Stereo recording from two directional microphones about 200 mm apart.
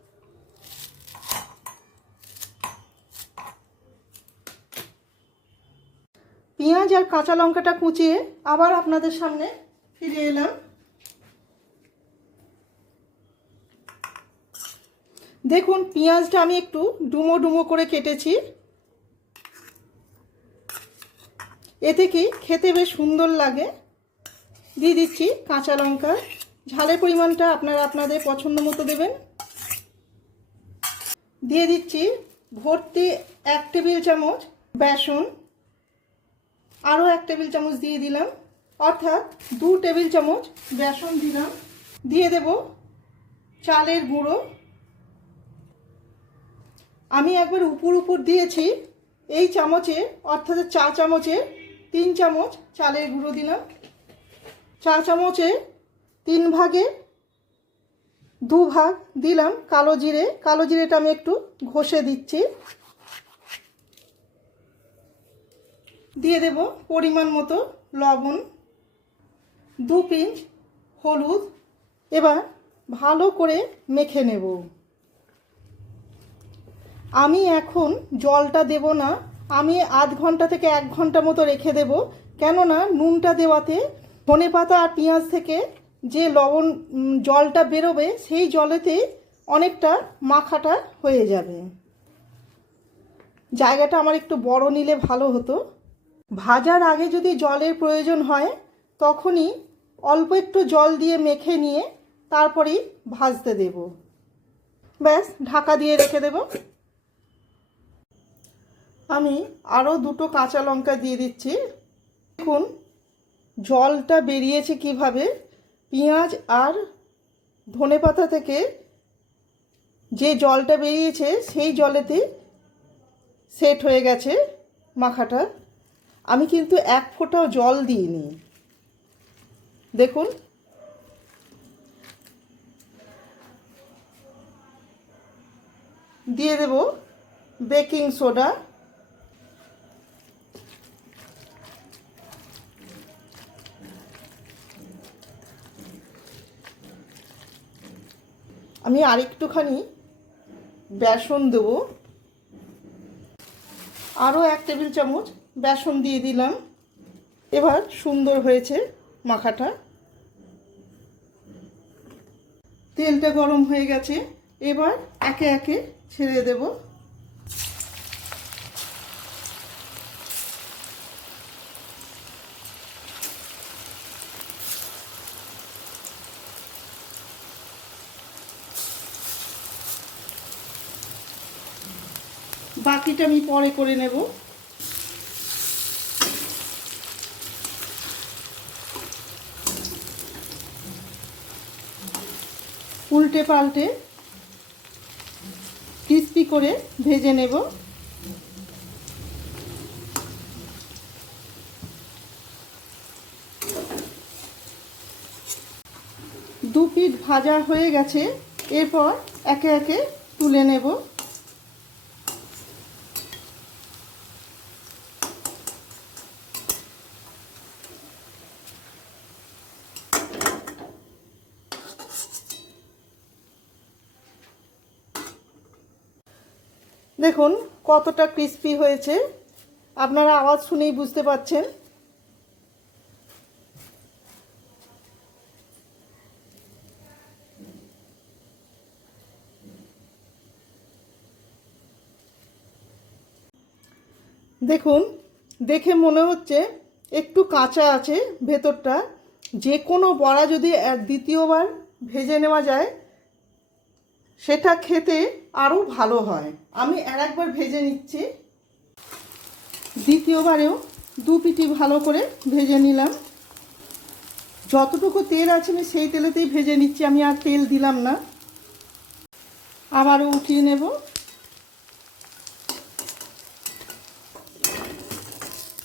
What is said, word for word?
পেঁয়াজ আর কাঁচা লঙ্কাটা কুচিয়ে আবার আপনাদের সামনে ফিরে এলাম। দেখুন পেঁয়াজটা আমি একটু ডুমো ডুমো করে কেটেছি, এতে কি খেতে বেশ সুন্দর লাগে। দিয়ে দিচ্ছি কাঁচা লঙ্কা, ঝালের পরিমাণটা আপনারা আপনাদের পছন্দ মতো দেবেন। দিয়ে দিচ্ছি ভর্তি এক টেবিল চামচ বেসন, আরও এক টেবিল চামচ দিয়ে দিলাম, অর্থাৎ দু টেবিল চামচ বেসন দিলাম। দিয়ে দেব চালের গুঁড়ো, আমি একবার উপর উপর দিয়েছি, এই চামচে অর্থাৎ চা চামচে তিন চামচ চালের গুঁড়ো দিলাম। চা চামচে তিন ভাগে দু ভাগ দিলাম কালো জিরে, কালো জিরেটা আমি একটু ঘষে দিচ্ছি। দিয়ে দেব পরিমাণ মতো লবণ, দু পিঞ্চ হলুদ। এবার ভালো করে মেখে নেব। আমি এখন জলটা দেব না, আমি আধ ঘন্টা থেকে এক ঘন্টা মতো রেখে দেব, কেননা নুনটা দেওয়াতে ধনেপাতা আর পেঁয়াজ থেকে যে লবণ জলটা বেরোবে সেই জলেতে অনেকটা মাখাটা হয়ে যাবে। জায়গাটা আমার একটু বড় নিলে ভালো হতো। ভাজার আগে যদি জলের প্রয়োজন হয় তখনই অল্প একটু জল দিয়ে মেখে নিয়ে তারপরেই ভাজতে দেব। ব্যাস ঢাকা দিয়ে রেখে দেব। আমি আরও দুটো কাঁচা লঙ্কা দিয়ে দিচ্ছি। দেখুন জলটা বেরিয়েছে কিভাবে, পেঁয়াজ আর ধনেপাতা থেকে যে জলটা বেরিয়েছে সেই জলেতে সেট হয়ে গেছে মাখাটা। আমি কিন্তু এক ফোঁটাও জল দিইনি। দেখুন দিয়ে দেব বেকিং সোডা, আমি আরেকটুখানি বেসন দেব, আরও এক টেবিল চামচ বেসন দিয়ে দিলাম। এবার সুন্দর হয়েছে মাখাটা। তেলটা গরম হয়ে গেছে, এবার একে একে ছেড়ে দেব। বাকিটা আমি পরে করে নেব। উল্টে পাল্টে ক্রিস্পি করে ভেজে নেব। দু পিঠ ভাজা হয়ে গেছে, এরপর একে একে তুলে নেব। দেখুন কতটা ক্রিস্পি হয়েছে, আপনারা আওয়াজ শুনেই বুঝতে পারছেন। দেখুন দেখে মনে হচ্ছে একটু কাঁচা আছে ভেতরটা। যে কোনো বড়া যদি দ্বিতীয়বার ভেজে নেওয়া যায় সেটা খেতে আরও ভালো হয়। আমি আর একবার ভেজে নিচ্ছি। দ্বিতীয়বারেও দু পিঠি ভালো করে ভেজে নিলাম। যতটুকু তেল আছে আমি সেই তেলেতেই ভেজে নিচ্ছি, আমি আর তেল দিলাম না। আবারও উঠিয়ে নেব।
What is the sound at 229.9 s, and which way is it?
Speech, 15° left (ahead or behind).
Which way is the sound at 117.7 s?
25° left (ahead or behind).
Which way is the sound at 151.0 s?
25° left (ahead or behind).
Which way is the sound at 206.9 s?
20° left (ahead or behind).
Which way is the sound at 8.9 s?
Centre (ahead or behind).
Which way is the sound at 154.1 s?
25° left (ahead or behind).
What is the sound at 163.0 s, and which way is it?
A woman's voice, 20° left (ahead or behind).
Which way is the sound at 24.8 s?
30° left (ahead or behind).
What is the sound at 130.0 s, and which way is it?
A woman's voice, 30° left (ahead or behind).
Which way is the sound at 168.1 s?
Centre (ahead or behind).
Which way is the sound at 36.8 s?
35° left (ahead or behind).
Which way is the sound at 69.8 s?
40° left (ahead or behind).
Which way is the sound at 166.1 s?
15° left (ahead or behind).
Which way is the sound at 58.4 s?
15° left (ahead or behind).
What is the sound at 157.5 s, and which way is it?
A woman's voice, 30° left (ahead or behind).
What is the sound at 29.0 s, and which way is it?
Dishes, 30° left (ahead or behind).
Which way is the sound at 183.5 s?
30° left (ahead or behind).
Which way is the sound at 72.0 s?
20° left (ahead or behind).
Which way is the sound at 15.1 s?
35° left (ahead or behind).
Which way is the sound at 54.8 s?
25° left (ahead or behind).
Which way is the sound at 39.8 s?
25° left (ahead or behind).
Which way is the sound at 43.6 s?
40° left (ahead or behind).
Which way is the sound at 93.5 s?
20° left (ahead or behind).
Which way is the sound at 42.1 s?
35° left (ahead or behind).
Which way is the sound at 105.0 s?
15° left (ahead or behind).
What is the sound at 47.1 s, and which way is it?
Speech, 35° left (ahead or behind).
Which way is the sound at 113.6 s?
25° left (ahead or behind).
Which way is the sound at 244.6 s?
25° left (ahead or behind).